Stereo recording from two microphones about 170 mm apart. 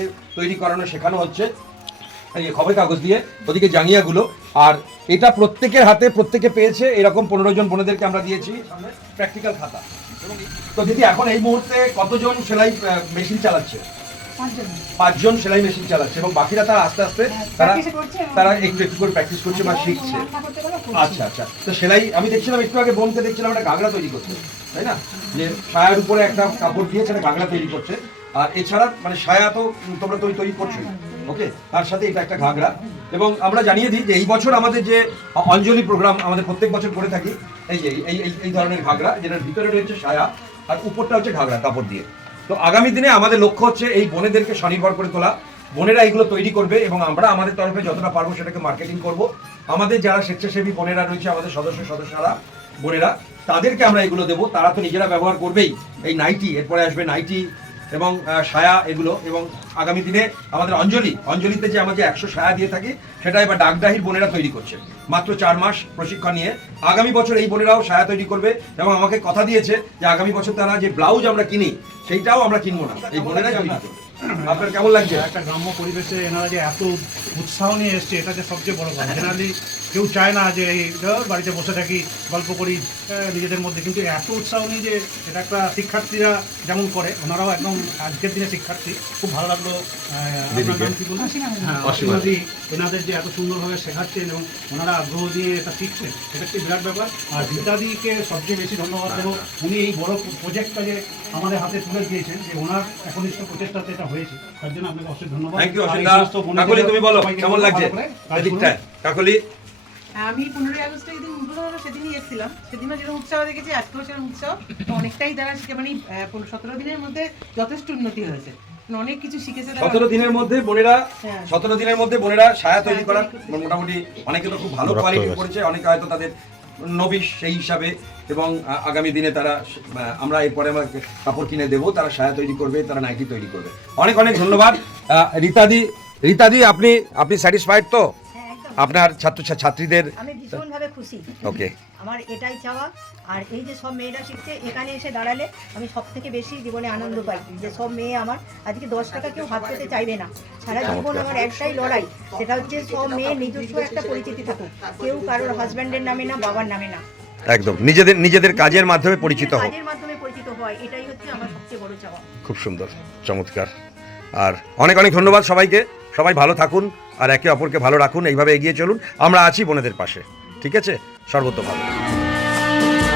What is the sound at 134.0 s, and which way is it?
Speech, 25° right (ahead or behind).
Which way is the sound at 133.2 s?
10° right (ahead or behind).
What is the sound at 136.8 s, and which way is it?
Speech, 10° right (ahead or behind).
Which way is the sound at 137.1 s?
25° right (ahead or behind).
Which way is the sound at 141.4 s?
20° right (ahead or behind).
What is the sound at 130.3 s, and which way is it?
Speech, 20° right (ahead or behind).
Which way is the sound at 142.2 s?
Centre (ahead or behind).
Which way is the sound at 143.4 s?
20° right (ahead or behind).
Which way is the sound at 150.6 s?
20° right (ahead or behind).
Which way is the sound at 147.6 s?
15° right (ahead or behind).